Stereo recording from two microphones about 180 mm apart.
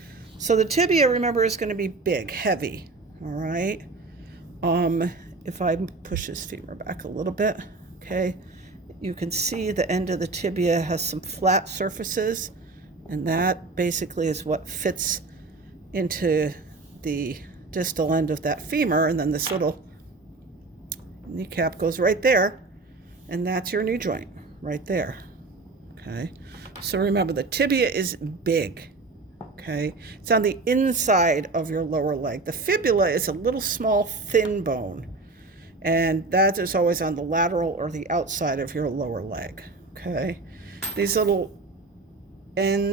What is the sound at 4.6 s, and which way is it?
Speech, 60° right (ahead or behind).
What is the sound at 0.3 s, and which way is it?
Speech, 40° right (ahead or behind).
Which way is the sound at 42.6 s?
65° right (ahead or behind).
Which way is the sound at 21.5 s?
55° right (ahead or behind).